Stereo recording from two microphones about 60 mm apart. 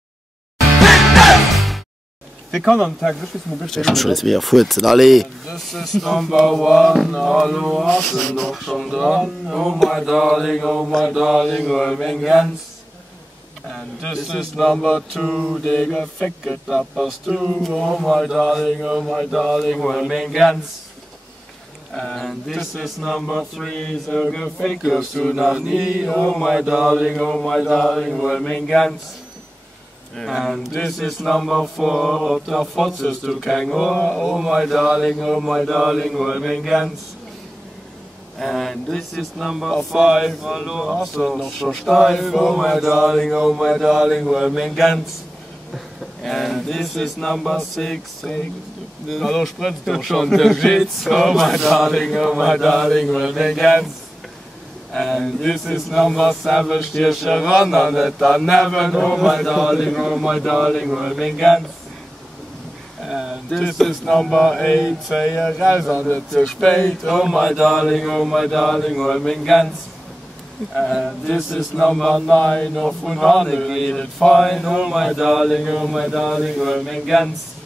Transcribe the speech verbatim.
Wie kann am Tag wie Fuzen alle number one, hallo hast noch schon dran. Oh my darling, oh my darling, oh ganz. And this is number two, Digga, ficket up us too. Oh my darling, oh my darling, oh ganz. And this is number three, so gefickers du nach nie. Oh my darling, oh my darling, oh ganz. And this is number four, ob da fotzest du kein Ohr. Oh my darling, oh my darling, oh mein ganz. And this is number five, hallo hast du noch so steif. Oh my darling, oh my darling, oh mein ganz. And this is number six, hallo spritzt du schon der Jitz. Oh my darling, oh my darling, oh mein ganz. And this is number seven, stehst du ran an der Neven. Oh my darling, oh my darling, oh mein ganz. And this is number eight, say a raus an der zu spät. Oh my darling, oh my darling, oh mein ganz. And this is number nine, auf und an geht es fein. Oh my darling, oh my darling, oh mein ganz.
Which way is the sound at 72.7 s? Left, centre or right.
Centre.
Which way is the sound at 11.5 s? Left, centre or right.
Centre.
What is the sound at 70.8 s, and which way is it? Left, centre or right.
Speech, centre.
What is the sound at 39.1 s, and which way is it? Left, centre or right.
A man's voice, centre.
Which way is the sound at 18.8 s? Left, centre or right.
Centre.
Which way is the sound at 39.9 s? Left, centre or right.
Centre.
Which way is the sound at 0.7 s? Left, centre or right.
Centre.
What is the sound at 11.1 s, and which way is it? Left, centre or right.
Speech, centre.